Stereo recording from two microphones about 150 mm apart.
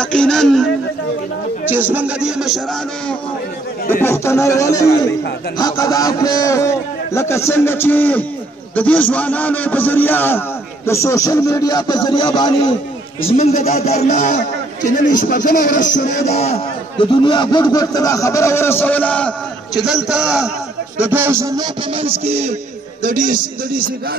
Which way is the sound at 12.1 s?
30° left (ahead or behind).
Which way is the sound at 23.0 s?
60° right (ahead or behind).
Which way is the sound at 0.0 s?
5° left (ahead or behind).